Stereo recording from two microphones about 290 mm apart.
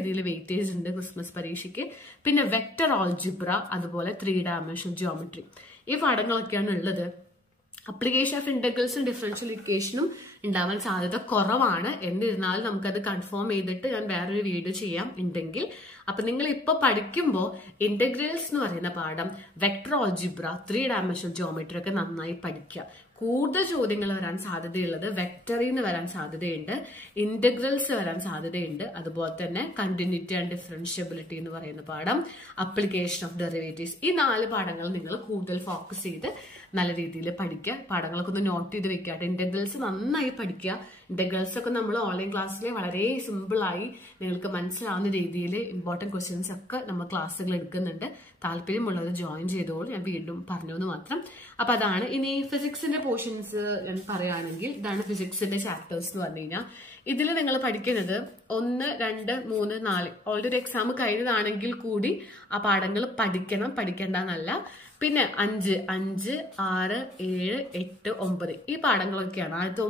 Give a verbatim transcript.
ഇതിൽ വെയിറ്റേജ് ഉണ്ട് ക്രിസ്മസ് പരീക്ഷയ്ക്ക്. പിന്നെ വെക്ടർ ആൾജിബ്ര, അതുപോലെ ത്രീ ഡയമെൻഷണൽ ജിയോമെട്രി, ഈ പാഠങ്ങളൊക്കെയാണ് ഉള്ളത്. അപ്ലിക്കേഷൻ ഓഫ് ഇന്റഗ്രൽസും ഡിഫറൻഷ്യൽ ഇക്വേഷനും ഉണ്ടാവാൻ സാധ്യത കുറവാണ്. എന്നിരുന്നാലും നമുക്കത് കൺഫേം ചെയ്തിട്ട് ഞാൻ വേറൊരു വീഡിയോ ചെയ്യാം ഉണ്ടെങ്കിൽ. അപ്പൊ നിങ്ങൾ ഇപ്പൊ പഠിക്കുമ്പോൾ ഇന്റഗ്രൽസ് എന്ന് പറയുന്ന പാഠം, vector algebra, three dimensional geometry ഒക്കെ നന്നായി പഠിക്കുക. കൂടുതൽ ചോദ്യങ്ങൾ വരാൻ സാധ്യതയുള്ളത് വെക്ടറിൽ നിന്ന് വരാൻ സാധ്യതയുണ്ട്, ഇന്റഗ്രൽസ് വരാൻ സാധ്യതയുണ്ട്, അതുപോലെ തന്നെ കണ്ടിന്യൂറ്റി ആൻഡ് ഡിഫറൻഷ്യബിലിറ്റി എന്ന് പറയുന്ന പാഠം, അപ്ലിക്കേഷൻ ഓഫ് ഡെറിവേറ്റീവ്സ്, ഈ നാല് പാഠങ്ങൾ നിങ്ങൾ കൂടുതൽ ഫോക്കസ് ചെയ്ത് നല്ല രീതിയിൽ പഠിക്കുക. പാഠങ്ങളൊക്കെ ഒന്ന് നോട്ട് ചെയ്ത് വെക്കുക. ഇന്റഗ്രൽസ് നന്നായി പഠിക്കുക. ഇന്റഗ്രൽസ് ഒക്കെ നമ്മൾ ഓൺലൈൻ ക്ലാസ്സിൽ വളരെ സിമ്പിളായി നിങ്ങൾക്ക് മനസ്സിലാവുന്ന രീതിയിൽ ഇമ്പോർട്ടന്റ് ക്വസ്റ്റ്യൻസ് ഒക്കെ നമ്മൾ ക്ലാസ്സുകൾ എടുക്കുന്നുണ്ട്. താല്പര്യമുള്ളത് ജോയിൻ ചെയ്തോളൂ, ഞാൻ വീണ്ടും പറഞ്ഞു എന്ന് മാത്രം. അപ്പൊ അതാണ്. ഇനി ഫിസിക്സിന്റെ പോർഷൻസ് ഞാൻ പറയുകയാണെങ്കിൽ ഇതാണ് ഫിസിക്സിന്റെ ചാപ്റ്റേഴ്സ് എന്ന് പറഞ്ഞു കഴിഞ്ഞാൽ. ഇതിൽ നിങ്ങൾ പഠിക്കുന്നത് ഒന്ന്, രണ്ട്, മൂന്ന്, നാല്, ഓൾറെഡി എക്സാം കഴിഞ്ഞതാണെങ്കിൽ കൂടി ആ പാഠങ്ങൾ പഠിക്കണം, പഠിക്കേണ്ടെന്നല്ല. പിന്നെ അഞ്ച് അഞ്ച് ആറ് ഏഴ് എട്ട് ഒമ്പത് ഈ പാഠങ്ങളൊക്കെയാണ്. ആദ്യത്തെ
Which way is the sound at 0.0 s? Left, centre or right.
Centre.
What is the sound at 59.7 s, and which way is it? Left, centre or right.
A woman's voice, centre.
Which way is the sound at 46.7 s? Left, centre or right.
Centre.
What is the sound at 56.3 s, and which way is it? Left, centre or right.
A woman's voice, centre.